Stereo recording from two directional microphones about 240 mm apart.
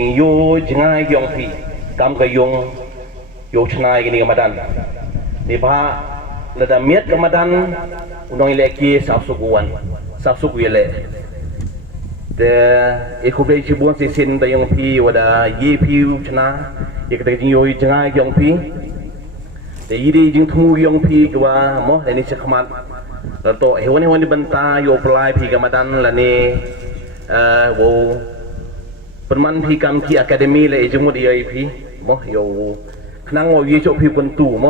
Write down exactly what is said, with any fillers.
Yu jengai yong pi kam ka yung yu chnai gini kamadan ni ba lada miet kamadan unong ile ki sapsukuan sapsuku ile de ekubei chibun sisin da yong pi wada ye pi chna ikda jing yu jengai yong pi de yidi jing thu yong pi kwa mo le ni chakmat la to hewan hewan ni banta yu apply pi kamadan la ni eh wo perman pi kam ki akademi le jumud I P mo yo knang wo ye chok pi kun tu mo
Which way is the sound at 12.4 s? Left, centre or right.
Right.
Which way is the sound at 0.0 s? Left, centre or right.
Right.